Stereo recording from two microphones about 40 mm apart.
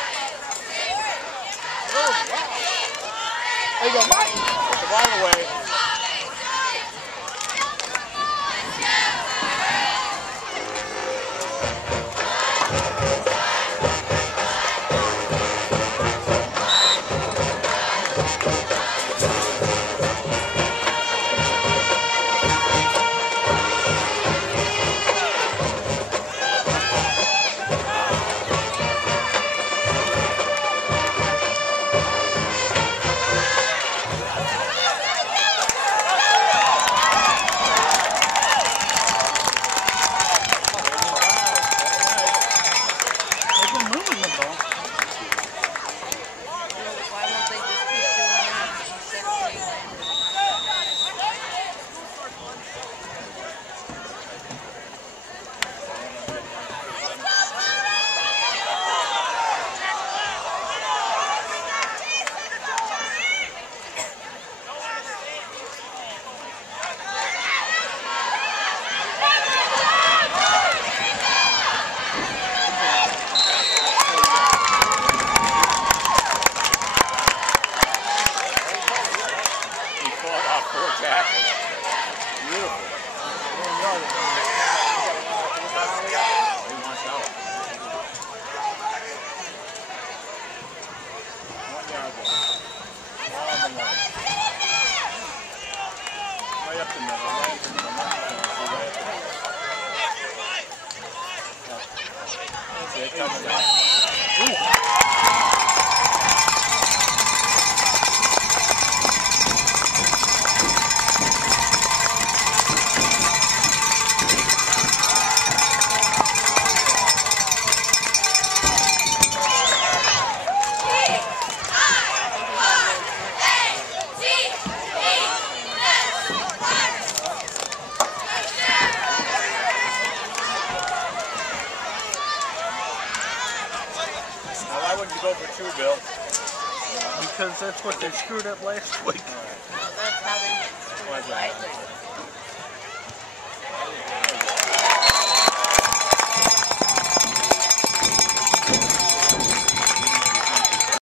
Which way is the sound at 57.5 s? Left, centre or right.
Left.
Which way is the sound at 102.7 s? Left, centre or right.
Left.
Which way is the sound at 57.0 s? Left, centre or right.
Left.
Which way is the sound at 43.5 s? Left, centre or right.
Right.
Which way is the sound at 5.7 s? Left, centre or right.
Centre.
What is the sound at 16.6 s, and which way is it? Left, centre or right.
Music, centre.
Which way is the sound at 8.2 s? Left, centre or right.
Centre.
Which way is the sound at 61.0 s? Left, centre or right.
Centre.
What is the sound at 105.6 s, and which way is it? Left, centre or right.
Run, left.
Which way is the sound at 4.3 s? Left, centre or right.
Left.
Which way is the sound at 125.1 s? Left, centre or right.
Left.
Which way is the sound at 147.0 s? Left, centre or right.
Left.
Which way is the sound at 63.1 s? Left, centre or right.
Right.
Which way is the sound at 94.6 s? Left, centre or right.
Left.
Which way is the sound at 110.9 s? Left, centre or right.
Left.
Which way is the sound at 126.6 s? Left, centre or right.
Centre.